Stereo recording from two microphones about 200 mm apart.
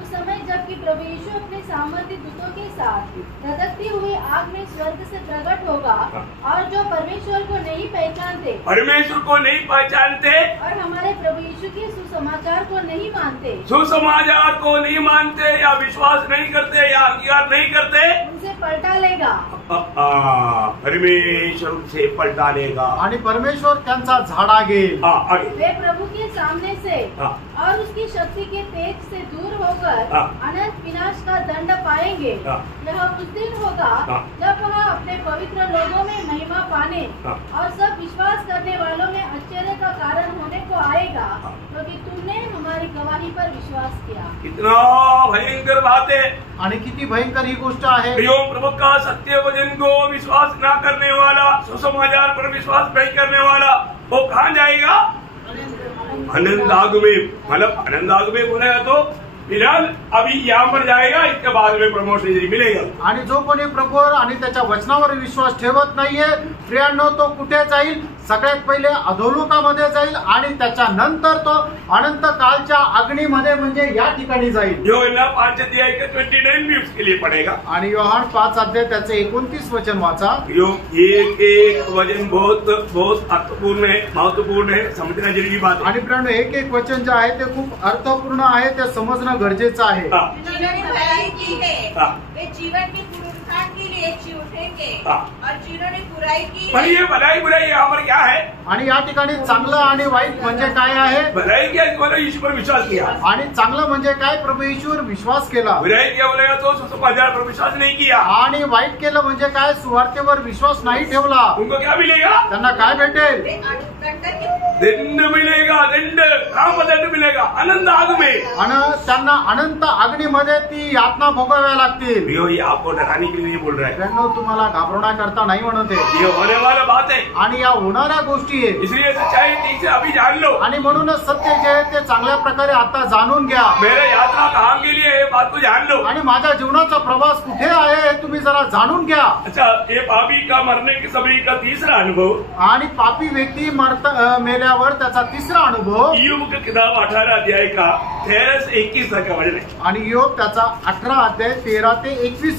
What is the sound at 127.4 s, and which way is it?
A man's voice, centre (ahead or behind).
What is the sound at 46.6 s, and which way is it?
Speech, centre (ahead or behind).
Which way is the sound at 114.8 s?
15° right (ahead or behind).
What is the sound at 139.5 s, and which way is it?
A man's voice, 15° right (ahead or behind).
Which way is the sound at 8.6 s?
15° right (ahead or behind).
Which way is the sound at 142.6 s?
Centre (ahead or behind).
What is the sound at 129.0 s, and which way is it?
A man's voice, 15° right (ahead or behind).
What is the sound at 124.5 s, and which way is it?
A man's voice, centre (ahead or behind).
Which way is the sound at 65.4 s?
Centre (ahead or behind).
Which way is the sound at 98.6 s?
Centre (ahead or behind).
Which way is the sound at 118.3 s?
Centre (ahead or behind).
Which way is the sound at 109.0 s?
Centre (ahead or behind).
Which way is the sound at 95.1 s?
15° right (ahead or behind).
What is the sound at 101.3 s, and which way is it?
A man's voice, 15° right (ahead or behind).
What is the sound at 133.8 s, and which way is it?
A man's voice, 15° right (ahead or behind).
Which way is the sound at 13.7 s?
15° right (ahead or behind).